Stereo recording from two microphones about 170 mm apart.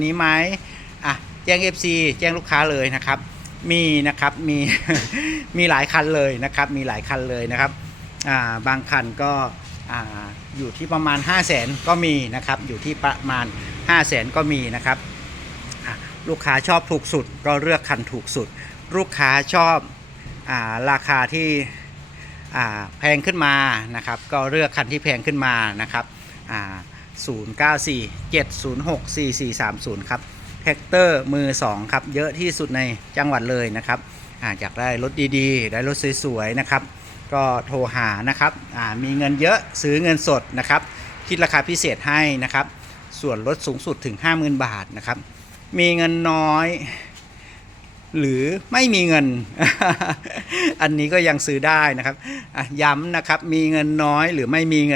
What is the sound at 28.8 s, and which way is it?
Speech, 20° right (ahead or behind).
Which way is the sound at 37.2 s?
10° right (ahead or behind).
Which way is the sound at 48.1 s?
Centre (ahead or behind).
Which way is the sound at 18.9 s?
10° right (ahead or behind).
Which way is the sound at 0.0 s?
5° right (ahead or behind).